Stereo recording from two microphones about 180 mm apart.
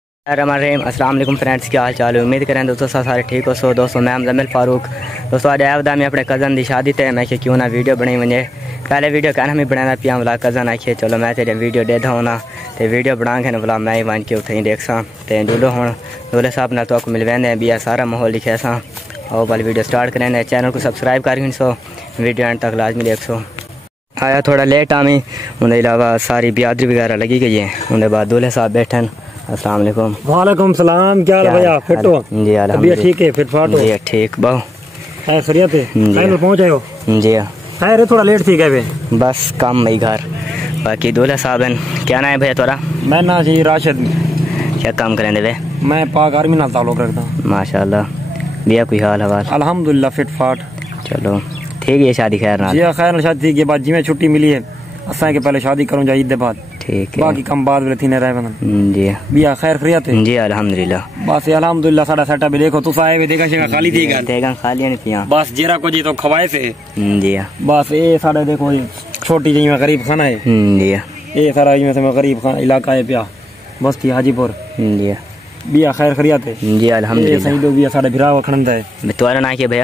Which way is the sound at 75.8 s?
15° left (ahead or behind).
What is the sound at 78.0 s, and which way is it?
Speech, 30° right (ahead or behind).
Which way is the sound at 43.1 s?
25° right (ahead or behind).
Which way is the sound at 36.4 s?
40° right (ahead or behind).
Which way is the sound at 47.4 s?
Centre (ahead or behind).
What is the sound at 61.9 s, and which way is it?
Speech, 15° right (ahead or behind).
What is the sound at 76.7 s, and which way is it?
Speech, 20° right (ahead or behind).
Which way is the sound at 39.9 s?
20° right (ahead or behind).